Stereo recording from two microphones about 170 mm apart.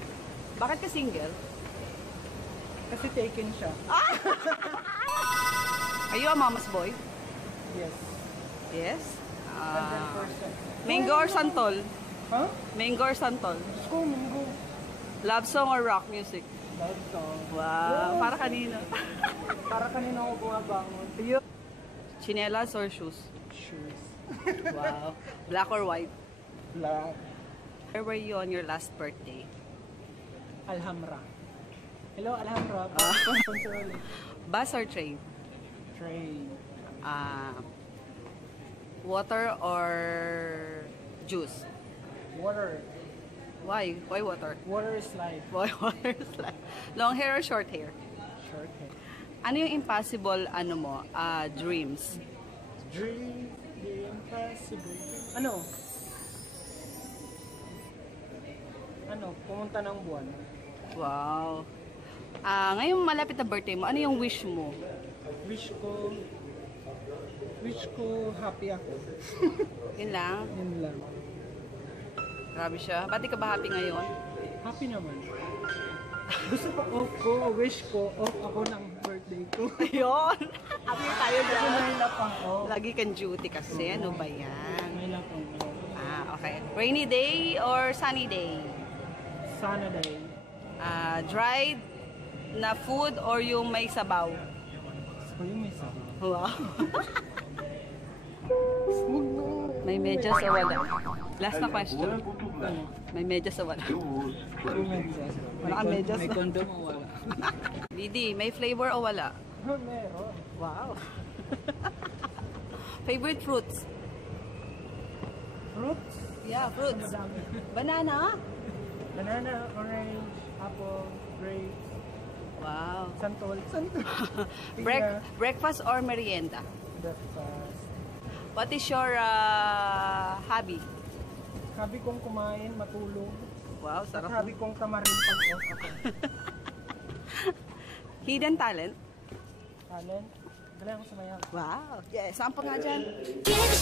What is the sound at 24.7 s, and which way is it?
Speech, 5° left (ahead or behind).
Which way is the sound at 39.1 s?
5° left (ahead or behind).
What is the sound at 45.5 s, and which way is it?
Speech, centre (ahead or behind).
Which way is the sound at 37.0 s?
5° left (ahead or behind).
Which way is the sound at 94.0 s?
10° left (ahead or behind).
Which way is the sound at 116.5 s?
25° left (ahead or behind).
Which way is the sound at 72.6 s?
5° left (ahead or behind).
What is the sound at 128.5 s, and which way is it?
Speech, 5° left (ahead or behind).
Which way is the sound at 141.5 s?
20° left (ahead or behind).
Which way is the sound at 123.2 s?
5° right (ahead or behind).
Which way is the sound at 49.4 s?
Centre (ahead or behind).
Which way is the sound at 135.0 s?
Centre (ahead or behind).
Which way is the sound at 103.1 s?
5° right (ahead or behind).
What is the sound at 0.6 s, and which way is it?
Snicker, 15° left (ahead or behind).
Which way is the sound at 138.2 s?
10° left (ahead or behind).